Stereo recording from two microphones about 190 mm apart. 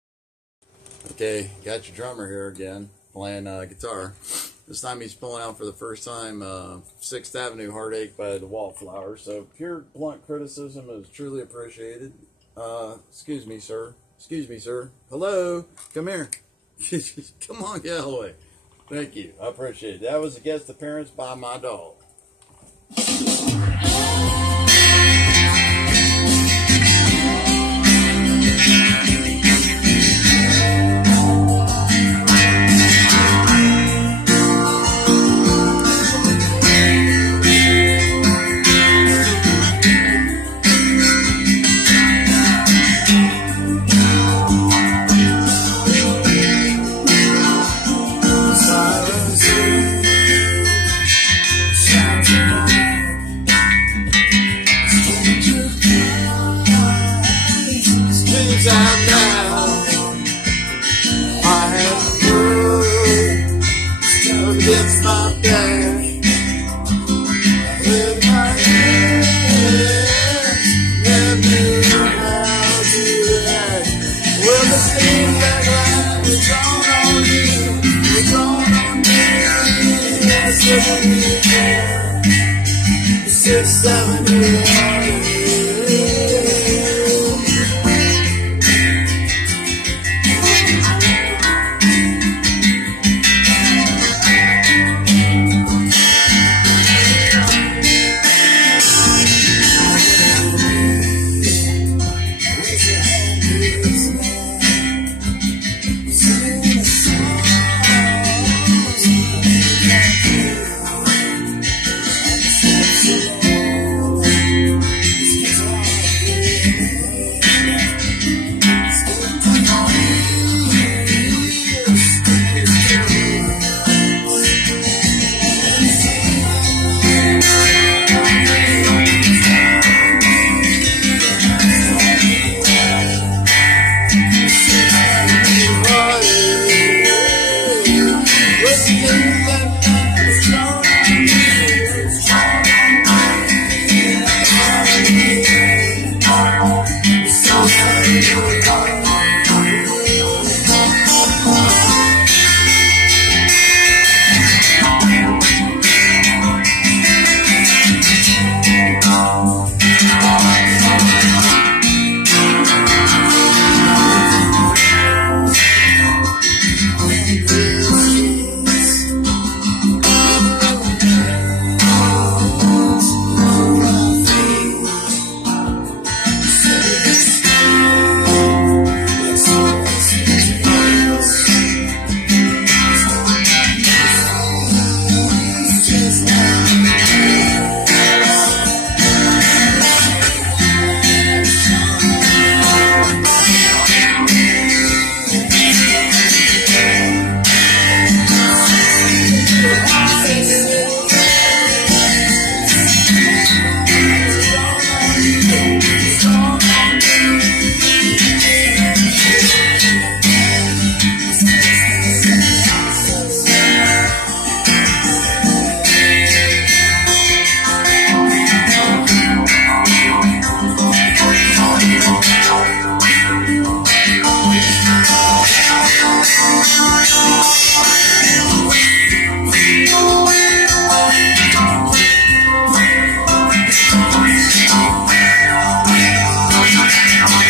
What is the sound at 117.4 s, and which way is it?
Music, 45° right (ahead or behind).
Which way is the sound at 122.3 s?
50° right (ahead or behind).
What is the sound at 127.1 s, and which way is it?
Music, 50° right (ahead or behind).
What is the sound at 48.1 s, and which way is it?
Music, 50° right (ahead or behind).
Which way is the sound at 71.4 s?
50° right (ahead or behind).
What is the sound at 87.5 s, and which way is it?
Music, 50° right (ahead or behind).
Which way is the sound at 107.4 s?
50° right (ahead or behind).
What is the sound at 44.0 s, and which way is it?
Music, 50° right (ahead or behind).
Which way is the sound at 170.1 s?
50° right (ahead or behind).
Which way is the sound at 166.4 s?
50° right (ahead or behind).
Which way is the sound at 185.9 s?
50° right (ahead or behind).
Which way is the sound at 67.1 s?
50° right (ahead or behind).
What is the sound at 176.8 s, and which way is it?
Music, 50° right (ahead or behind).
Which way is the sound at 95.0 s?
50° right (ahead or behind).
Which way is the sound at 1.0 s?
Centre (ahead or behind).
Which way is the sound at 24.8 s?
50° right (ahead or behind).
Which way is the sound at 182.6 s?
50° right (ahead or behind).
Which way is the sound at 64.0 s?
50° right (ahead or behind).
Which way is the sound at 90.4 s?
50° right (ahead or behind).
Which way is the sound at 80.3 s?
50° right (ahead or behind).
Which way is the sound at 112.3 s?
50° right (ahead or behind).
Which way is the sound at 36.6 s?
50° right (ahead or behind).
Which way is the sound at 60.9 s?
50° right (ahead or behind).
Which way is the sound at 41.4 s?
50° right (ahead or behind).